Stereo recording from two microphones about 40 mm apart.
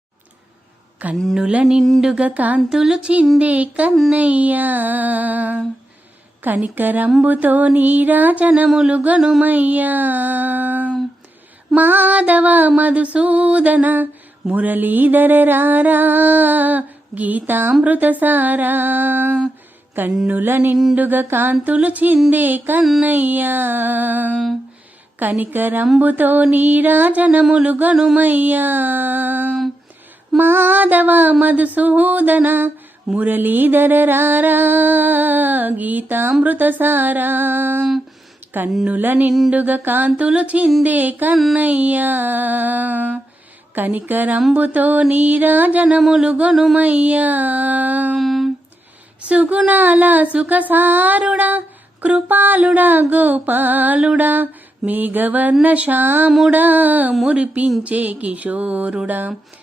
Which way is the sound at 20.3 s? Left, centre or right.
Right.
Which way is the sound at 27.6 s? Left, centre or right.
Right.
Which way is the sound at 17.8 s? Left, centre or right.
Right.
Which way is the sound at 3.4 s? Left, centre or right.
Right.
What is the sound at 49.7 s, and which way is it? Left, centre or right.
Music, right.